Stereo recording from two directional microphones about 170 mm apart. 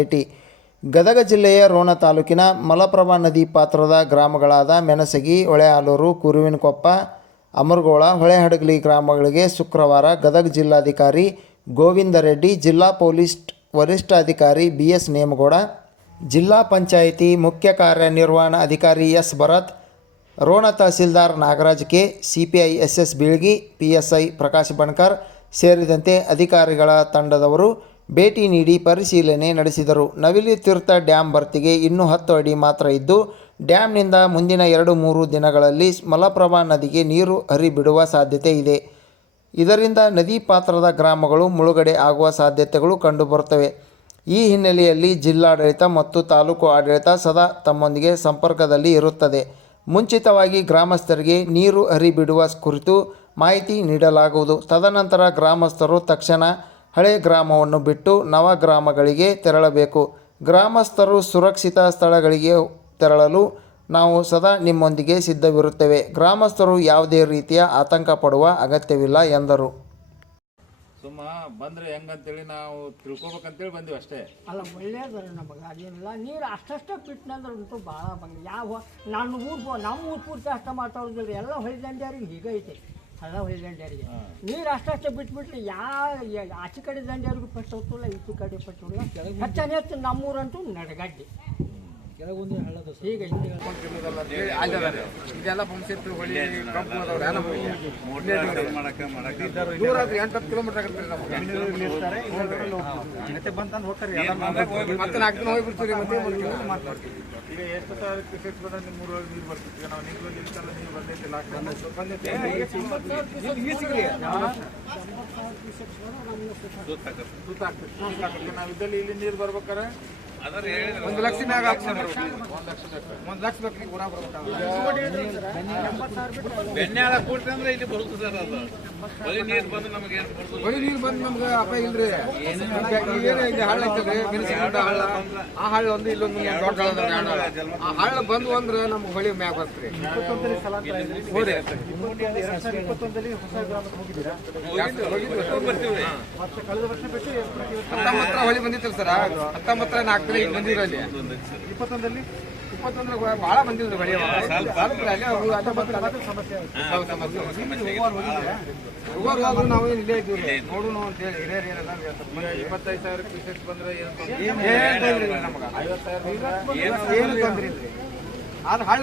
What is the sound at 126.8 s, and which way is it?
Speech, 10° right (ahead or behind).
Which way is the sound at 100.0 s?
10° left (ahead or behind).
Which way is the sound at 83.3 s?
5° left (ahead or behind).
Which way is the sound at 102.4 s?
15° left (ahead or behind).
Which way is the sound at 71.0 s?
45° right (ahead or behind).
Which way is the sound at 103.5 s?
25° left (ahead or behind).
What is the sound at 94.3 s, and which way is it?
Speech, 5° left (ahead or behind).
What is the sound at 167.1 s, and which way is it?
A man's voice, 5° left (ahead or behind).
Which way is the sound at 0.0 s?
45° left (ahead or behind).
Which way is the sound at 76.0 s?
5° left (ahead or behind).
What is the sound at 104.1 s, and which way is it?
A man's voice, 5° left (ahead or behind).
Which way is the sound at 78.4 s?
Centre (ahead or behind).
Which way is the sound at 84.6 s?
10° left (ahead or behind).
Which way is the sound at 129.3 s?
Centre (ahead or behind).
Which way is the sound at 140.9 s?
Centre (ahead or behind).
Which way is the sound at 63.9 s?
40° left (ahead or behind).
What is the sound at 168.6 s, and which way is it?
A man's voice, 10° left (ahead or behind).